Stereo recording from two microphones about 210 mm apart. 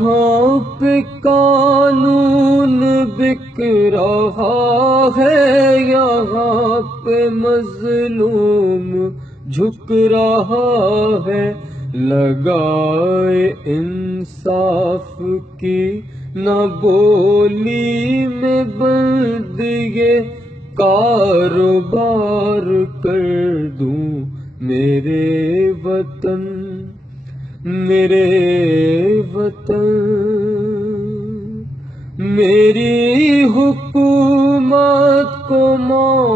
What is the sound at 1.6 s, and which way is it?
Mantra, centre (ahead or behind).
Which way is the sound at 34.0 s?
Centre (ahead or behind).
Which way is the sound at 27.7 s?
Centre (ahead or behind).